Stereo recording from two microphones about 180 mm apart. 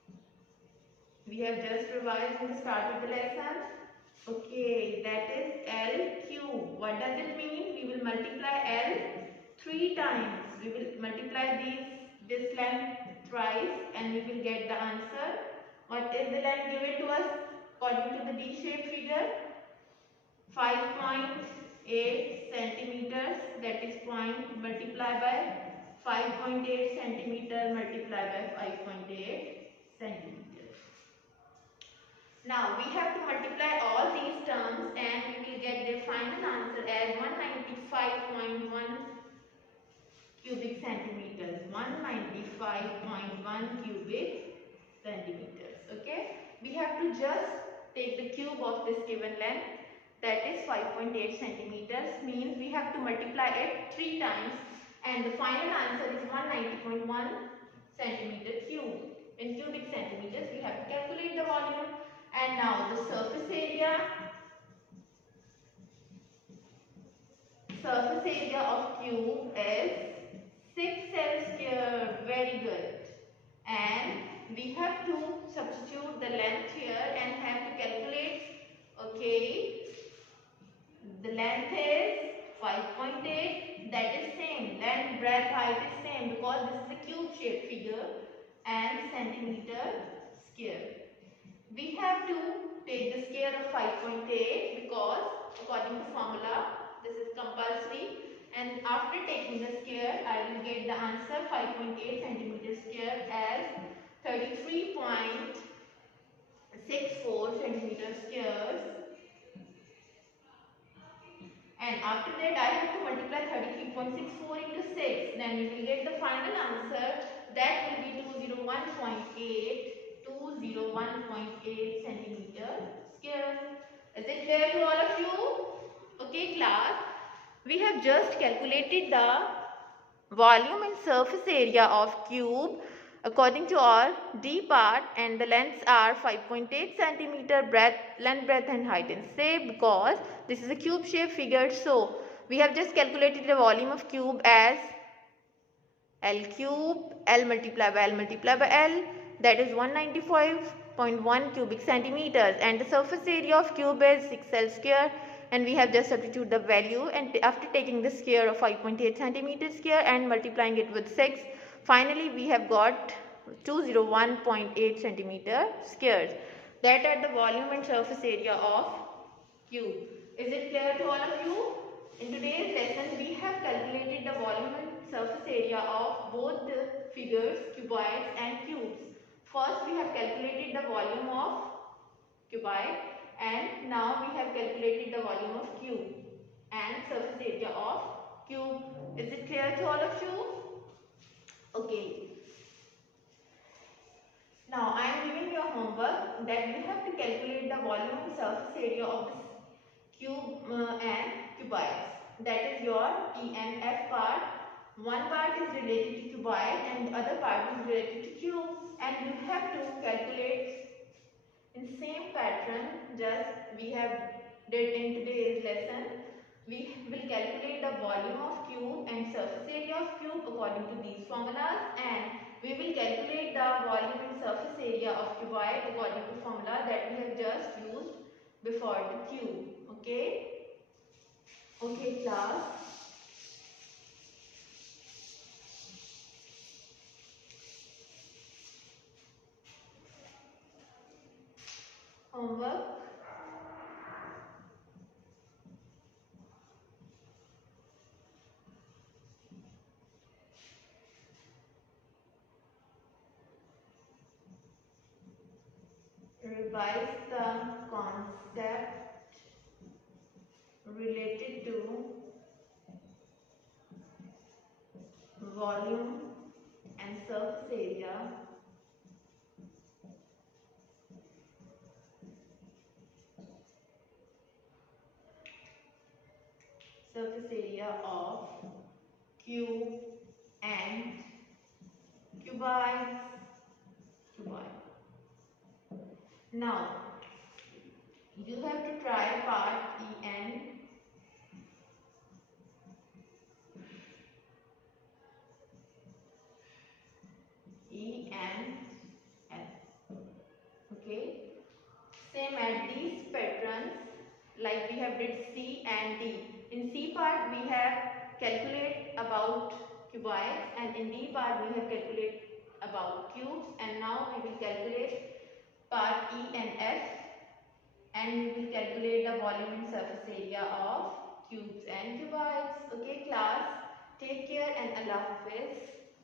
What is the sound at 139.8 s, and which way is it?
A woman's voice, 5° right (ahead or behind).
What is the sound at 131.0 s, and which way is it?
A woman's voice, 10° right (ahead or behind).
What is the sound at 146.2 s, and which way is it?
A woman's voice, 10° right (ahead or behind).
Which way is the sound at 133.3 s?
5° right (ahead or behind).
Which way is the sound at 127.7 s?
80° left.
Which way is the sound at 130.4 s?
10° left (ahead or behind).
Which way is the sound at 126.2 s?
40° left (ahead or behind).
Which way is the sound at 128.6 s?
45° left (ahead or behind).